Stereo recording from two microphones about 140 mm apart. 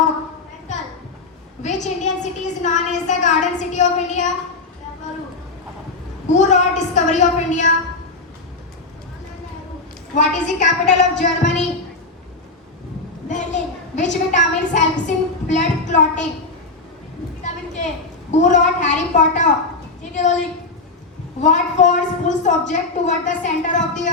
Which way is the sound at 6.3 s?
60° left (ahead or behind).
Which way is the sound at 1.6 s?
60° left (ahead or behind).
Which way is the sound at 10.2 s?
60° left (ahead or behind).